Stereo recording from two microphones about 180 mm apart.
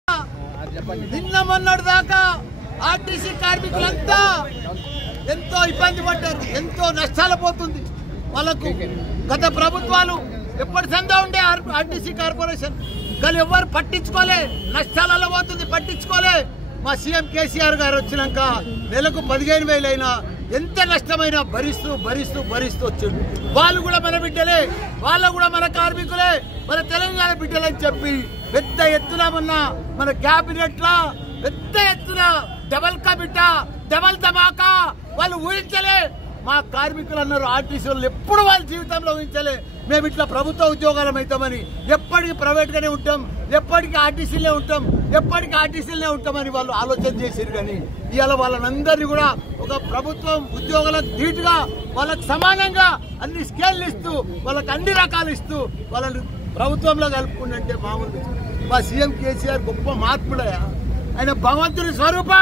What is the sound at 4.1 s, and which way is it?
A man's voice, centre (ahead or behind).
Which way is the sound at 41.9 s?
5° left (ahead or behind).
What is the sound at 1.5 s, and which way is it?
A man's voice, 5° left (ahead or behind).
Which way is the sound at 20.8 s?
5° left (ahead or behind).